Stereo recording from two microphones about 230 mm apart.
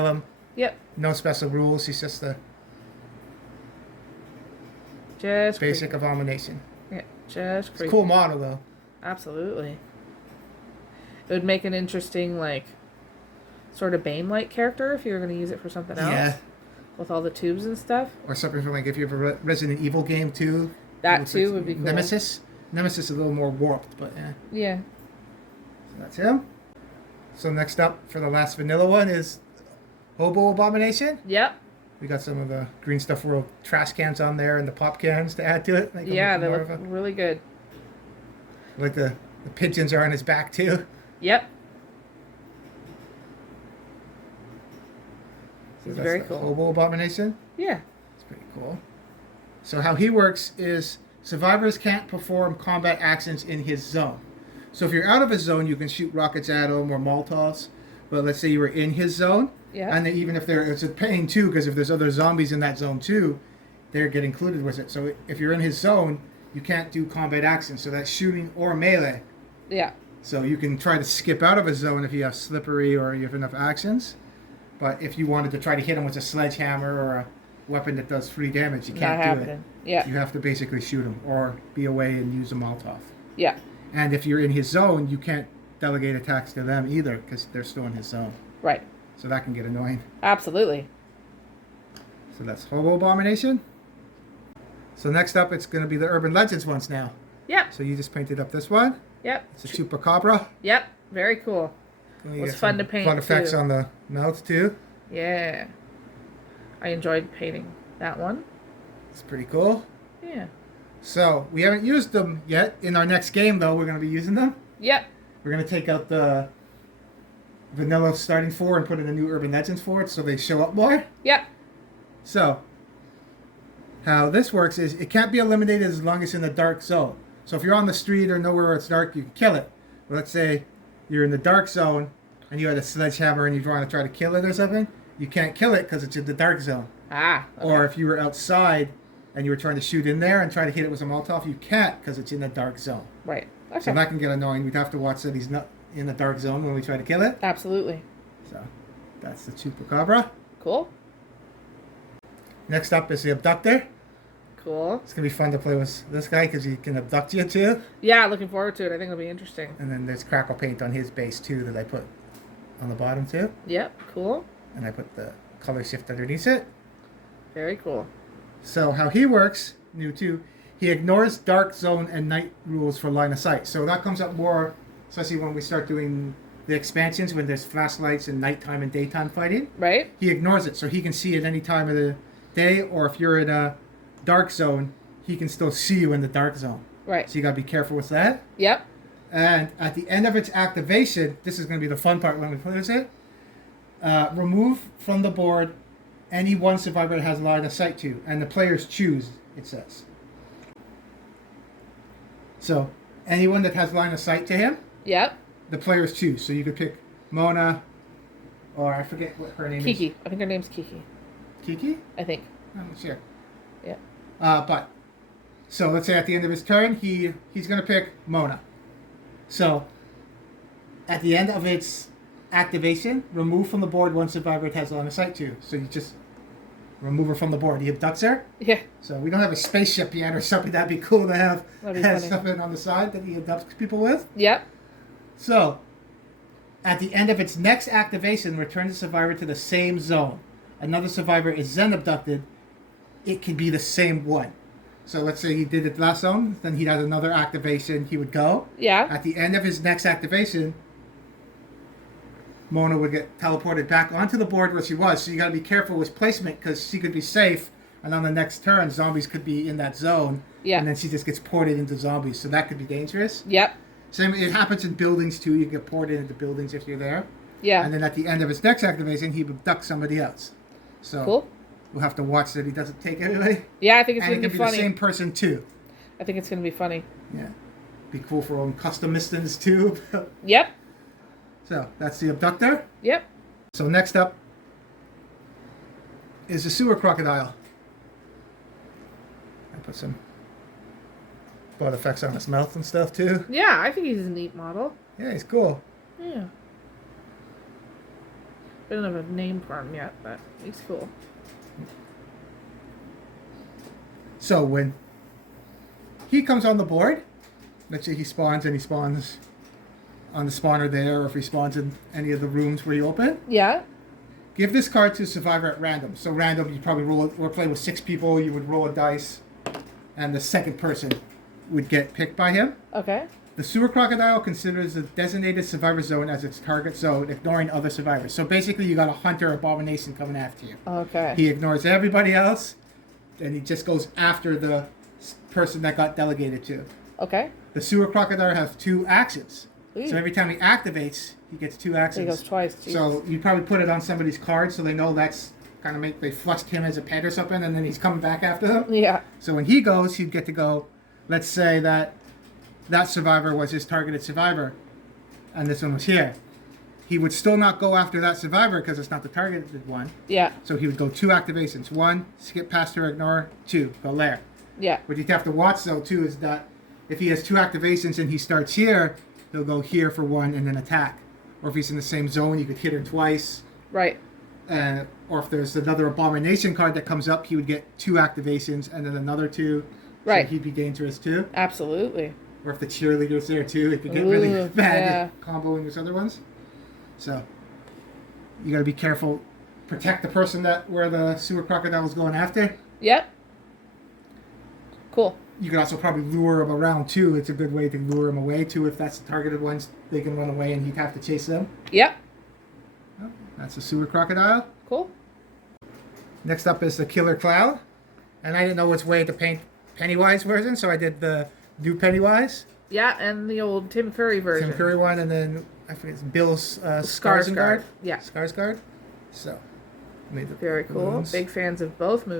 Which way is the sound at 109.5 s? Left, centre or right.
Right.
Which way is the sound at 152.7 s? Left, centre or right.
Right.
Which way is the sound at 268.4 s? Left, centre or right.
Right.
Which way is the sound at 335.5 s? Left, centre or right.
Right.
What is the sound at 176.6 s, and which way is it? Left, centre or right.
Speech, right.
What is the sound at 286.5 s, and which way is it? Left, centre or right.
Speech, right.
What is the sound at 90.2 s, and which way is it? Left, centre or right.
A woman's voice, centre.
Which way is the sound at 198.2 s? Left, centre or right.
Right.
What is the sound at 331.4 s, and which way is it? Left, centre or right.
Speech, right.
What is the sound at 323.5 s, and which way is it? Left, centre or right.
Speech, right.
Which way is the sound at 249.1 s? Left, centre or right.
Right.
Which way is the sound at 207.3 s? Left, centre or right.
Right.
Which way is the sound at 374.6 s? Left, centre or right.
Right.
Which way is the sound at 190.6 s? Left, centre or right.
Right.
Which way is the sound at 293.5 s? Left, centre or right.
Centre.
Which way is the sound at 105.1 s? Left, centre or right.
Centre.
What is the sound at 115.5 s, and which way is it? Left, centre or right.
Speech, right.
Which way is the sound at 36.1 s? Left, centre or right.
Centre.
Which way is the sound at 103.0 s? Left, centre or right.
Right.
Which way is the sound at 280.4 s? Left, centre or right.
Centre.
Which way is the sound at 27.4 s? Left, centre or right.
Right.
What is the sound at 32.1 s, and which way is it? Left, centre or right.
Speech, right.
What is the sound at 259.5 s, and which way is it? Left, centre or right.
Speech, right.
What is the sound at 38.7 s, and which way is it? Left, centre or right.
Speech, right.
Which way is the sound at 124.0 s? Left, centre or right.
Right.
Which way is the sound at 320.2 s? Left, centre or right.
Right.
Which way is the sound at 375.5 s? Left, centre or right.
Right.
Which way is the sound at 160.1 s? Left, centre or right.
Right.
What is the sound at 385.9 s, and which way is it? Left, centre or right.
Speech, right.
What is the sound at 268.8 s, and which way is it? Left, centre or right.
Speech, right.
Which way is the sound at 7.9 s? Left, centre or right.
Right.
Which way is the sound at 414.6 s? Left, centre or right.
Right.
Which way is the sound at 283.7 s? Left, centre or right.
Right.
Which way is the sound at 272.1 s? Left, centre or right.
Right.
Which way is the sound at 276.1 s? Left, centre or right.
Centre.